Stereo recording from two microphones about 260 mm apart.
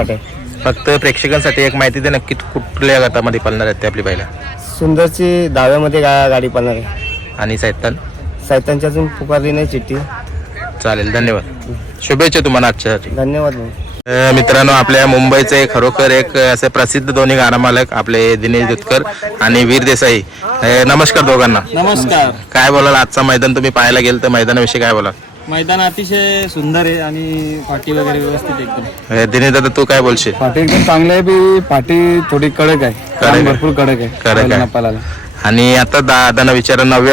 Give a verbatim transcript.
फक्त प्रेक्षकांसाठी एक माहिती दे, नक्की कुठल्या गटामध्ये पळणार आहेत ते आपली पहिला? सुंदरची दहाव्यामध्ये गा गाडी पळणार आहे. आणि सैतान सैतानची अजून पुकारली नाही चिठ्ठी. चालेल, धन्यवाद, शुभेच्छा तुम्हाला आजच्यासाठी. धन्यवाद. मित्रांनो, आपल्या मुंबईचे खरोखर एक असे प्रसिद्ध दोन्ही गाडा मालक आपले दिनेश दुधकर आणि वीर देसाई. नमस्कार दोघांना. नमस्कार. काय बोलाल आजचा मैदान तुम्ही पाहायला गेल तर मैदानाविषयी काय बोलाल? मैदान अतिशय सुंदर आहे आणि फाटी वगैरे व्यवस्थित एकदम. दिनेश दादा तू काय बोलशील? फाटी एकदम चांगली आहे, बी फाटी थोडी कडक आहे, भरपूर कडक आहे कडक आहे. आणि आता दादांना विचारा, नव्या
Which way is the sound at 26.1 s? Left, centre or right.
Left.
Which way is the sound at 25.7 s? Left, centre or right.
Centre.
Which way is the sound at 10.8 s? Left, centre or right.
Centre.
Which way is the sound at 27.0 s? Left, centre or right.
Centre.